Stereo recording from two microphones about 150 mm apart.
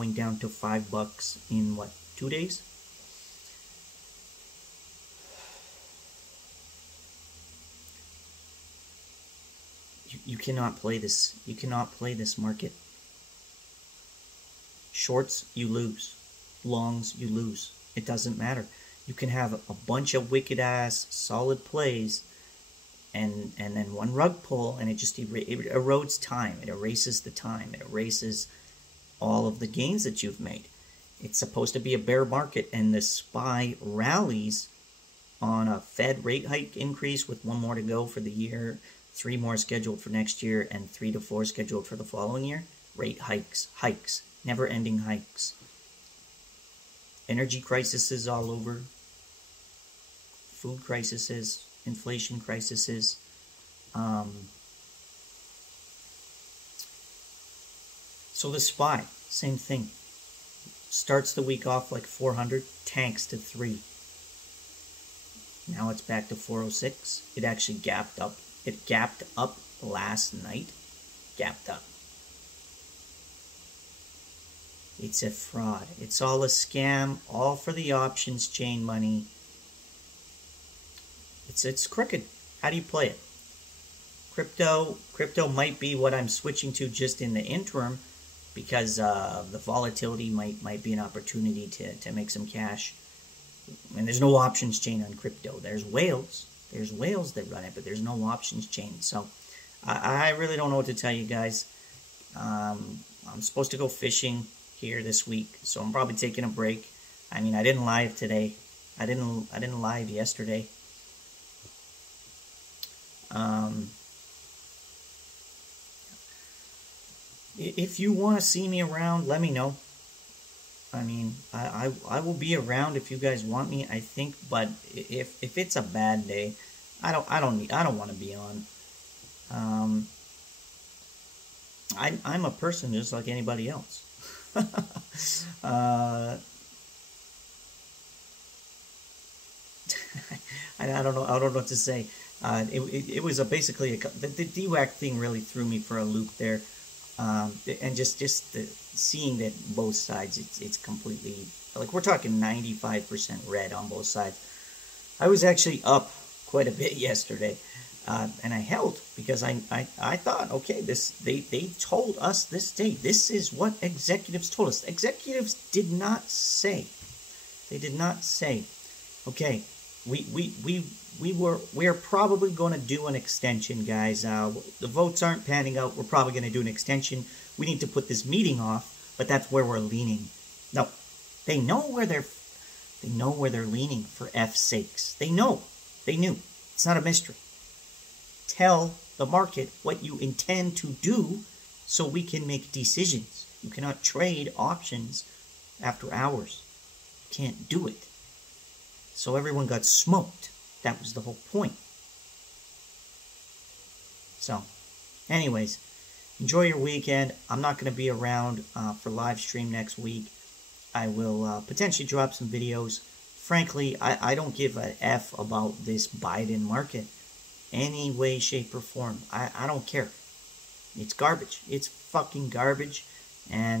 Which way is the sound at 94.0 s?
Centre (ahead or behind).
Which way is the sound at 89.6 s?
Centre (ahead or behind).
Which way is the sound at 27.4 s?
Centre (ahead or behind).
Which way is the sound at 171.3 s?
Centre (ahead or behind).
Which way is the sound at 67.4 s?
5° left (ahead or behind).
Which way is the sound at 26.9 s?
20° right (ahead or behind).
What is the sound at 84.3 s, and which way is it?
Speech, centre (ahead or behind).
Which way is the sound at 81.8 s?
5° left (ahead or behind).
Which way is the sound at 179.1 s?
Centre (ahead or behind).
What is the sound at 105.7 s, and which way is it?
Speech, centre (ahead or behind).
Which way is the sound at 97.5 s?
5° left (ahead or behind).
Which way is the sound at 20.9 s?
20° right (ahead or behind).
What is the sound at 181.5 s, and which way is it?
Speech, centre (ahead or behind).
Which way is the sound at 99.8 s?
Centre (ahead or behind).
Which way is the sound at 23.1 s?
5° left (ahead or behind).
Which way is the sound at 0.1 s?
5° left (ahead or behind).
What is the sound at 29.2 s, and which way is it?
Speech, centre (ahead or behind).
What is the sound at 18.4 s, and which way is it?
Speech, centre (ahead or behind).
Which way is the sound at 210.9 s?
Centre (ahead or behind).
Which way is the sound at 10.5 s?
Centre (ahead or behind).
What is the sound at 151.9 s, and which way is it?
Speech, centre (ahead or behind).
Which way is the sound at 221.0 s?
Centre (ahead or behind).